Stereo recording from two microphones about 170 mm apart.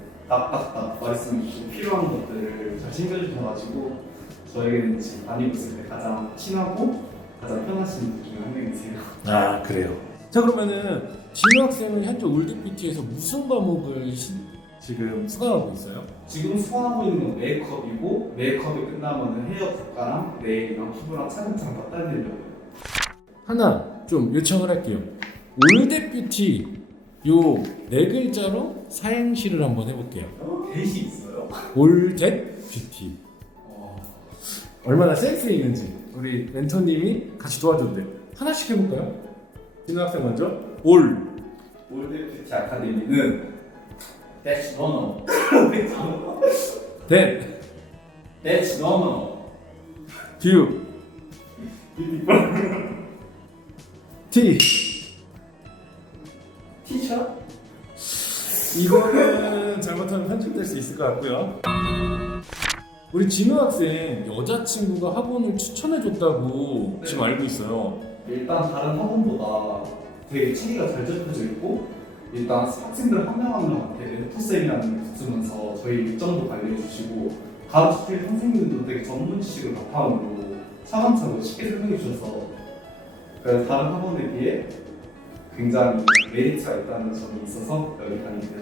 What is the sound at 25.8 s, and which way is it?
A man's voice, 30° left (ahead or behind).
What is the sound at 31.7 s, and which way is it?
A man's voice, 25° left (ahead or behind).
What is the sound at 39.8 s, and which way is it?
A man's voice, 20° left (ahead or behind).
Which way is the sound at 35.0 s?
20° left (ahead or behind).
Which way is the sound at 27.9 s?
35° left (ahead or behind).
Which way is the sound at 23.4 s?
20° left (ahead or behind).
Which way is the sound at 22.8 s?
Centre (ahead or behind).